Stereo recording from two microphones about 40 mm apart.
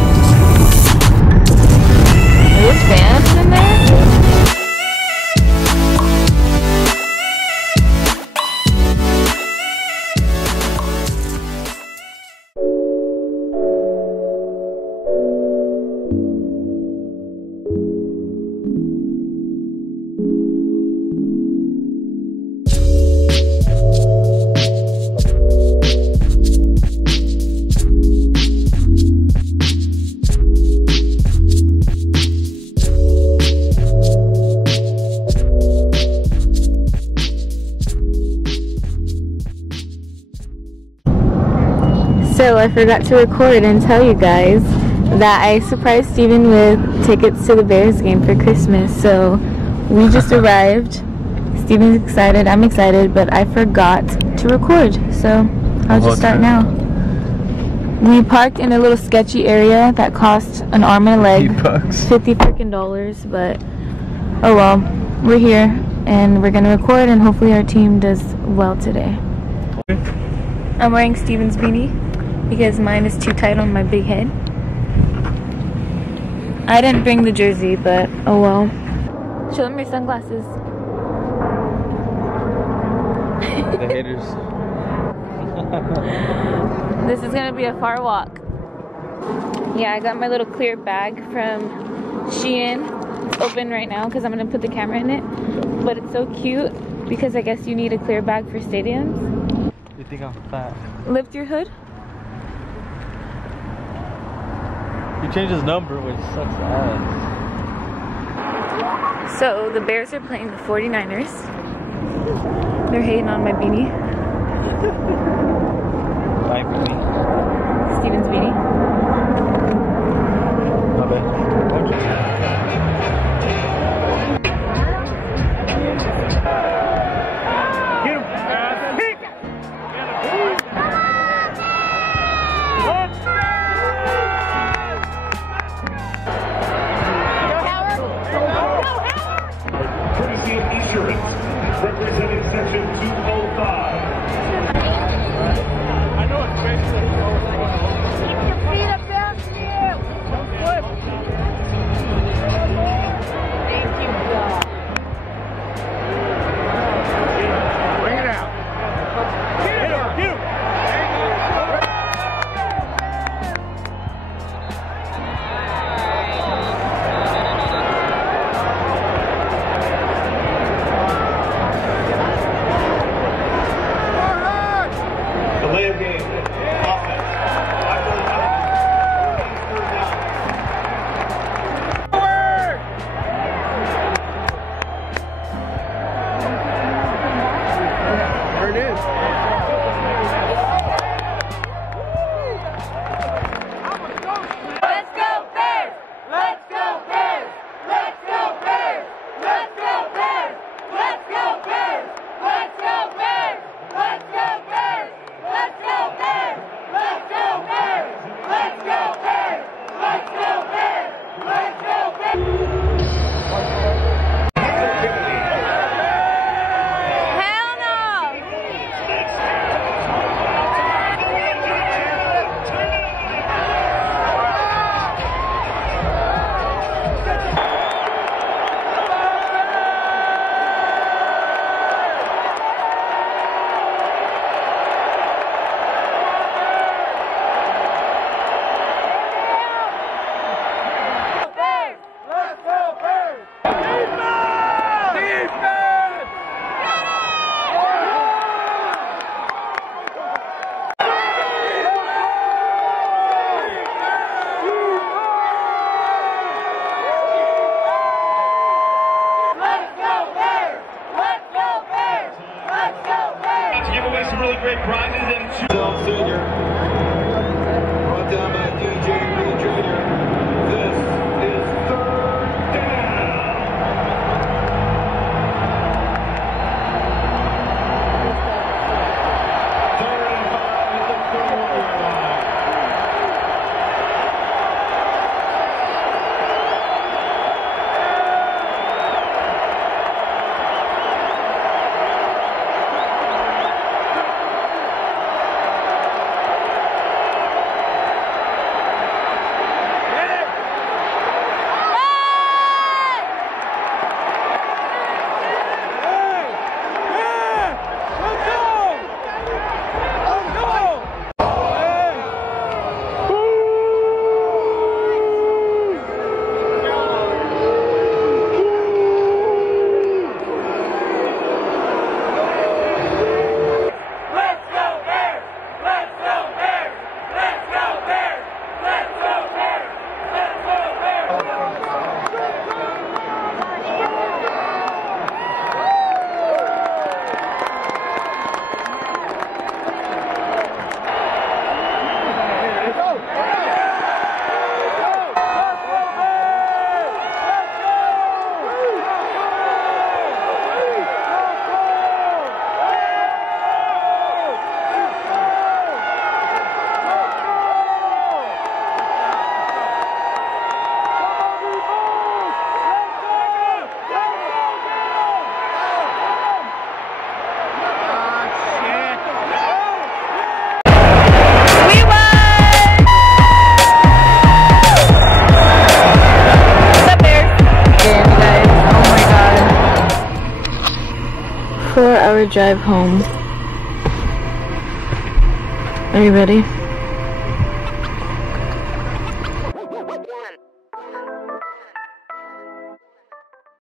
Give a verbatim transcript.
There's fans in there? So I forgot to record and tell you guys that I surprised Steven with tickets to the Bears game for Christmas. So we just arrived. Steven's excited, I'm excited, but I forgot to record. So I'll just start now. We parked in a little sketchy area that cost an arm and a leg. fifty freaking dollars, but oh well. We're here and we're gonna record and hopefully our team does well today. I'm wearing Steven's beanie because mine is too tight on my big head. I didn't bring the jersey, but oh well. Show them your sunglasses. The haters. This is gonna be a far walk. Yeah, I got my little clear bag from Shein. It's open right now because I'm gonna put the camera in it. But it's so cute because I guess you need a clear bag for stadiums. You think I'm fat? Lift your hood. He changed his number, which sucks ass. So the Bears are playing the forty-niners. They're hating on my beanie. My beanie. Steven's beanie. Not bad. Representing section two oh five. I know it's basically keep your feet up down to you. Don't flip. Thank you, God. Bring it out. Get him, get him. Let's go Bears! Let's go Bears! Let's go Bears! Let's go Bears! Let's go Bears! Let's go Bears! Let's go Bears! Let's go Bears! Let's go Bears! Let's go Bears! Hell no! Give away some really great prizes and two Senior brought down by D J Reed Junior This is third down. Third and five at the four-yard line. Four hour drive home. Are you ready?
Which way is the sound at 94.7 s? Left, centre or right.
Left.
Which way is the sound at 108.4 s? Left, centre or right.
Right.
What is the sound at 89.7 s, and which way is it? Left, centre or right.
Speech, left.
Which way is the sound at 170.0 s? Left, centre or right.
Right.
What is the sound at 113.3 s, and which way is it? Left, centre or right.
Speech, right.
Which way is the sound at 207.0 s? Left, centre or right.
Right.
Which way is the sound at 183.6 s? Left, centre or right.
Left.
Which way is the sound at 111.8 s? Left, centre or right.
Right.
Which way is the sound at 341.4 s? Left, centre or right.
Left.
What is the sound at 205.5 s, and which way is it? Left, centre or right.
Crowd, left.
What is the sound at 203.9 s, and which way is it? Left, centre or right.
Battle cry, left.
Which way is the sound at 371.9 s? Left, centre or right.
Left.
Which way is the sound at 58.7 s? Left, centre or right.
Centre.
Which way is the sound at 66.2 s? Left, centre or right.
Centre.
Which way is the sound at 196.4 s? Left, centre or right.
Right.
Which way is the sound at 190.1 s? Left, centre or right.
Left.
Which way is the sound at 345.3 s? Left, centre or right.
Right.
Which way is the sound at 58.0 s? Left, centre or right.
Right.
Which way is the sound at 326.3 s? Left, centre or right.
Right.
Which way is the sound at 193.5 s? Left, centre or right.
Left.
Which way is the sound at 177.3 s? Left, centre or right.
Right.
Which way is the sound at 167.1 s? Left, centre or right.
Right.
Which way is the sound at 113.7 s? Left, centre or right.
Centre.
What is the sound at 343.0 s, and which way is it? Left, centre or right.
Crowd, right.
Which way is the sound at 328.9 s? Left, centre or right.
Right.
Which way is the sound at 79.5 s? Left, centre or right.
Right.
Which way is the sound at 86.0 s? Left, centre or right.
Right.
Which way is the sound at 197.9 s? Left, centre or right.
Right.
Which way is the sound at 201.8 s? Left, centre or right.
Right.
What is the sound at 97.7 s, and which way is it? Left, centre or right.
Speech, centre.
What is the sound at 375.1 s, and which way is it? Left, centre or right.
Music, right.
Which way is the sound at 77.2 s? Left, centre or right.
Left.